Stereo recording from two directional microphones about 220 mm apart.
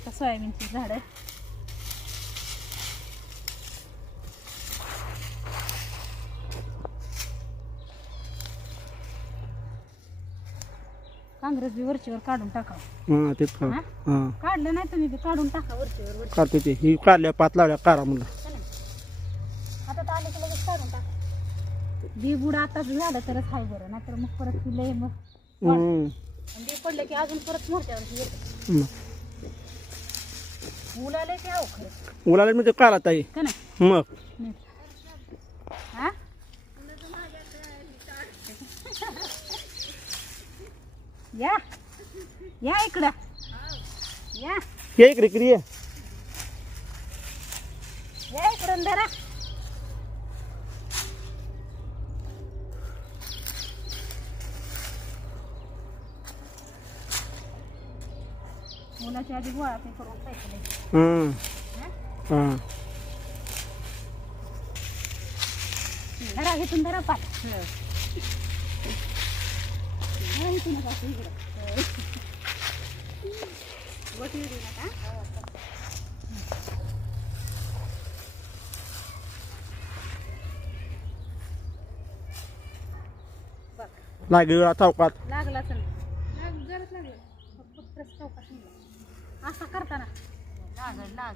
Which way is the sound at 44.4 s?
Centre (ahead or behind).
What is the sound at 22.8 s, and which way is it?
Speech, 10° right (ahead or behind).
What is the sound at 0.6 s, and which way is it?
Speech, 5° left (ahead or behind).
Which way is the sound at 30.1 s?
10° right (ahead or behind).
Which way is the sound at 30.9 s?
10° right (ahead or behind).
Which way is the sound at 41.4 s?
10° left (ahead or behind).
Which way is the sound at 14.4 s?
Centre (ahead or behind).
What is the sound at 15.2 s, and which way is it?
Speech, 10° right (ahead or behind).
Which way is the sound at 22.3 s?
15° right (ahead or behind).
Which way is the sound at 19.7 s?
15° right (ahead or behind).